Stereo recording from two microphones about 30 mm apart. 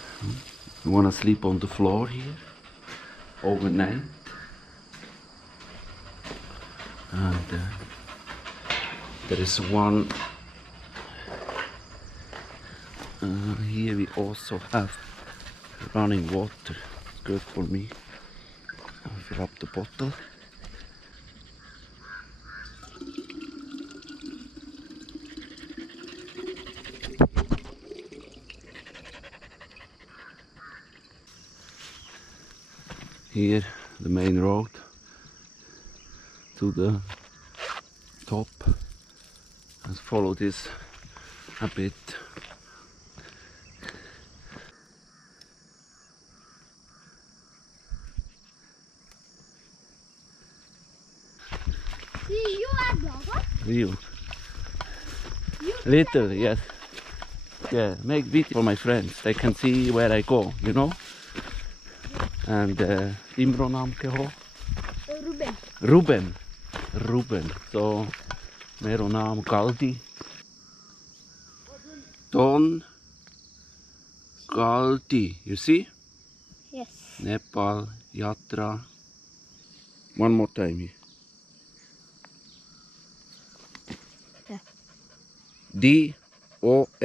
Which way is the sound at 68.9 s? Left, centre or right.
Left.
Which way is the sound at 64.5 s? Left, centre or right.
Centre.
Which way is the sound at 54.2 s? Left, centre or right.
Left.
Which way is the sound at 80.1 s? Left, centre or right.
Left.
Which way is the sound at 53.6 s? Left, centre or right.
Left.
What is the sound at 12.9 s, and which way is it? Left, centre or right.
Speech, centre.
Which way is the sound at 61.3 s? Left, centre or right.
Centre.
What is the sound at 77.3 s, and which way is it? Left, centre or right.
Speech, left.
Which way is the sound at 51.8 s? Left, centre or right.
Centre.